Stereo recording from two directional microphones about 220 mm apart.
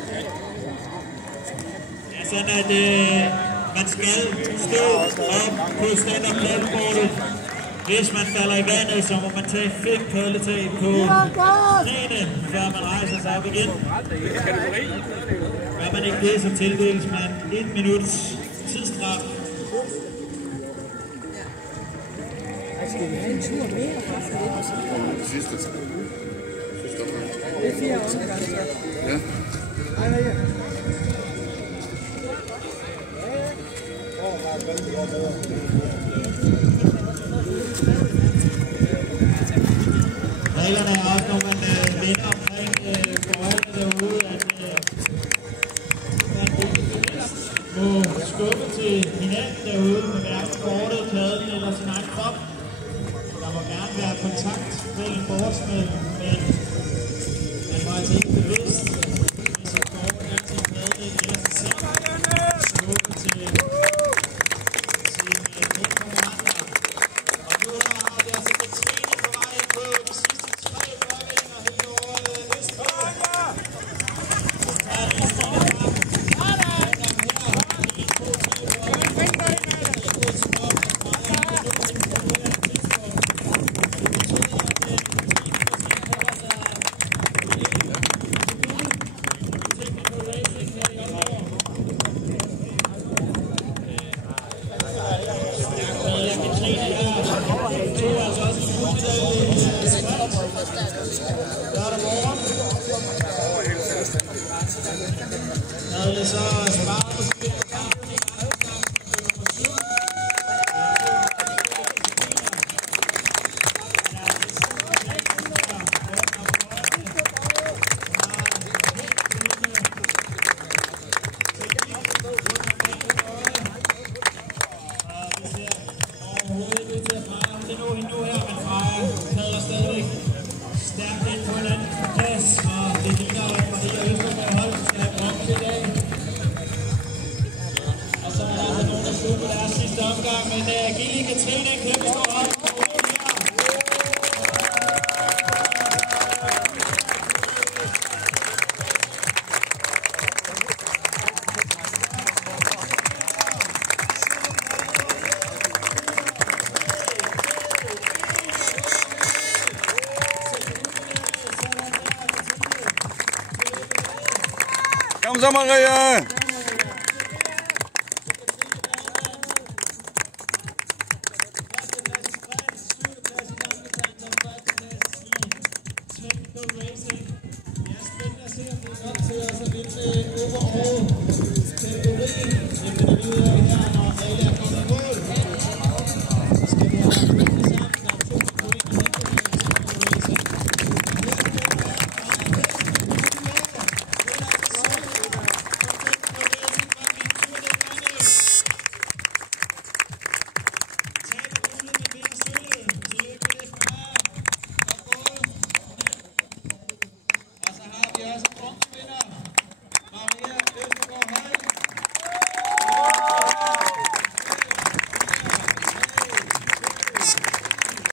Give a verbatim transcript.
Det er sådan, at øh, man skal stå op på stand-up paddlebordet. Hvis man falder i vandet, så må man tage fem padletag på knæene, før man rejser sig op igen. Gør man ikke det, så tildeles man et minuts tidsstraf. Skal vi have en tur mere? Det sidste. Det er fire omgange. Ja. Nej, nej, ja. Reglerne er også, når man øh, minder omkring øh, forholdene derude, at øh, man ikke må skubbe til hinanden derude med hverken kortet, padlen eller sin egen krop. Der må gerne være kontakt mellem bordsmænd, men man må altså ikke bevidst, hvis et kort er til padlen eller sig selv, skubbe til sine medkammerater. Og nu har vi altså Katrine på vej på de sidste tre røvninger helt over Østby. Så tager de en stil frem. Så sparer på spil på kampen i andre kampen på nummer syv. Stærkt ind på en anden plads, og det ligner, at Maria Østergaard hold skal have bronze i dag. Og så er der altså nogen, der slutter på deres sidste omgang, men uh, giv lige Katrine en kæmpe stor hånd. Kom så, Maria!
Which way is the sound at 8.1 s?
35° left (ahead or behind).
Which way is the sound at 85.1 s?
35° left (ahead or behind).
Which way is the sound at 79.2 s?
35° left (ahead or behind).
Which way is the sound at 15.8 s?
30° left (ahead or behind).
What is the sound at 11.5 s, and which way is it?
Speech, 40° left (ahead or behind).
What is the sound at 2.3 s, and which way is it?
Speech, 35° left (ahead or behind).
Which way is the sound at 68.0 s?
50° left (ahead or behind).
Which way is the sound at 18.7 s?
90° left.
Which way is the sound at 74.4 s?
40° left (ahead or behind).